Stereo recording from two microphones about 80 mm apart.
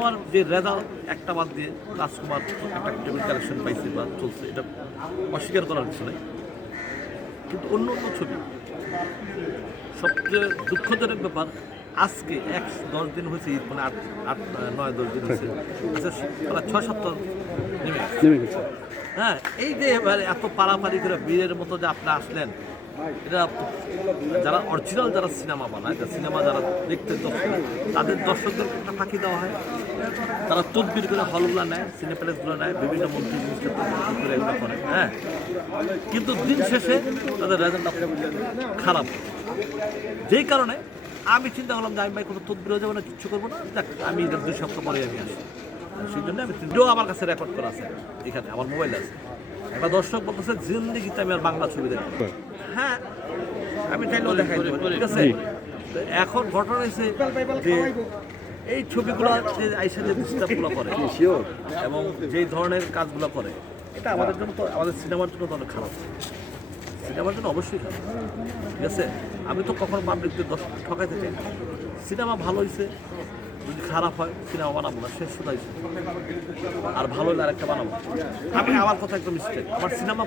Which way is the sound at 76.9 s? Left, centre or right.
Right.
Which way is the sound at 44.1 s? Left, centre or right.
Right.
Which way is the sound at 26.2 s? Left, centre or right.
Right.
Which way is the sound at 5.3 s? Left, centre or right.
Right.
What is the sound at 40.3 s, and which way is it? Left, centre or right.
A man's voice, right.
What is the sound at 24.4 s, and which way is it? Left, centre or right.
A man's voice, right.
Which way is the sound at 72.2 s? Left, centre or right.
Right.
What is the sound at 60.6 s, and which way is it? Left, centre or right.
Speech, right.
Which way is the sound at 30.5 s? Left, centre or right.
Right.